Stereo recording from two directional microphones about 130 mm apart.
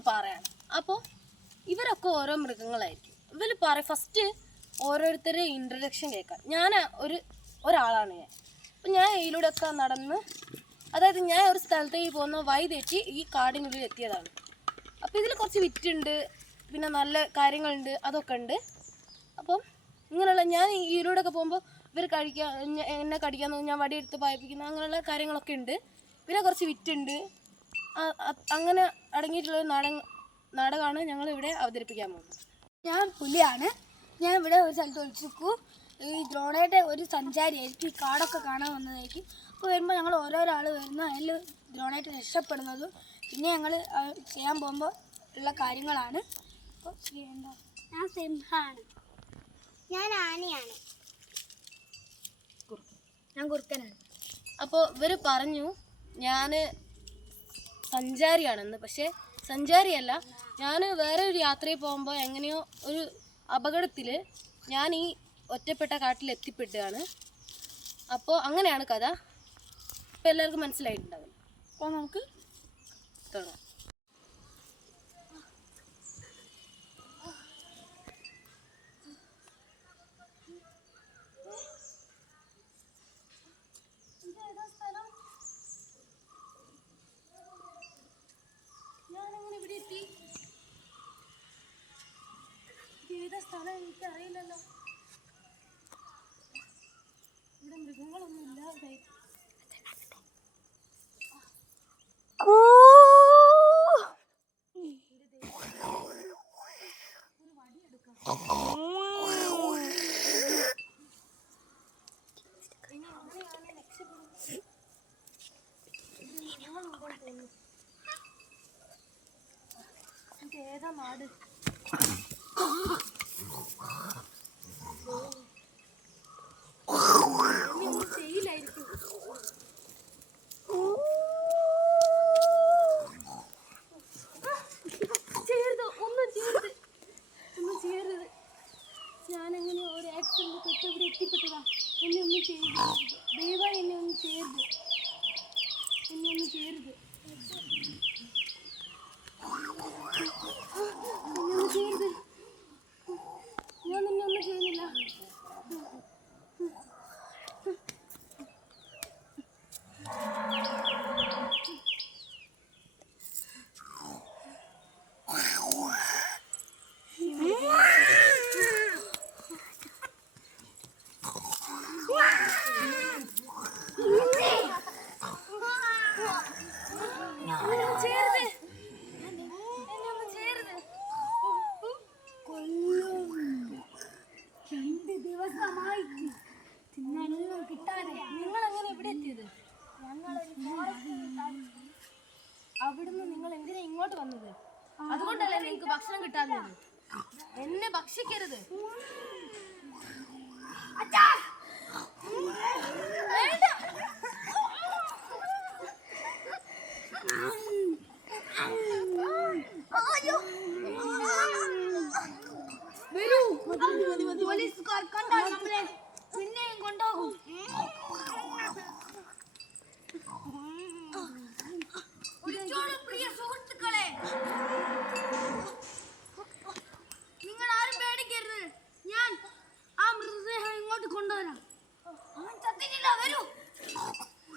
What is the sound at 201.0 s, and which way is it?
A child's voice, 5° left (ahead or behind).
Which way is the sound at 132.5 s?
5° left (ahead or behind).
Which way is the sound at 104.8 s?
15° right (ahead or behind).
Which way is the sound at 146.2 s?
5° left (ahead or behind).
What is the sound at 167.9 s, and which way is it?
Cat, 55° right (ahead or behind).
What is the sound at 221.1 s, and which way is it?
Babbling, centre (ahead or behind).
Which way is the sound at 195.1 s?
10° left (ahead or behind).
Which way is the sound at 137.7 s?
Centre (ahead or behind).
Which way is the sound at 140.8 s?
5° left (ahead or behind).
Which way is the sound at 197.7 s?
10° left (ahead or behind).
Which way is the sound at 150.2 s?
5° left (ahead or behind).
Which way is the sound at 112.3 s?
10° left (ahead or behind).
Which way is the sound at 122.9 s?
10° right (ahead or behind).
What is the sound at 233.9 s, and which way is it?
Pig, centre (ahead or behind).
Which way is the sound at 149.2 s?
5° left (ahead or behind).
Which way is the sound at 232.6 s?
Centre (ahead or behind).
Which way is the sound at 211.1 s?
Centre (ahead or behind).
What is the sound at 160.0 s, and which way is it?
Livestock, centre (ahead or behind).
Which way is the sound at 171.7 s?
10° left (ahead or behind).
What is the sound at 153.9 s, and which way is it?
Bird, 10° left (ahead or behind).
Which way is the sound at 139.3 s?
Centre (ahead or behind).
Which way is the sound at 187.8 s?
10° left (ahead or behind).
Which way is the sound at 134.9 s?
Centre (ahead or behind).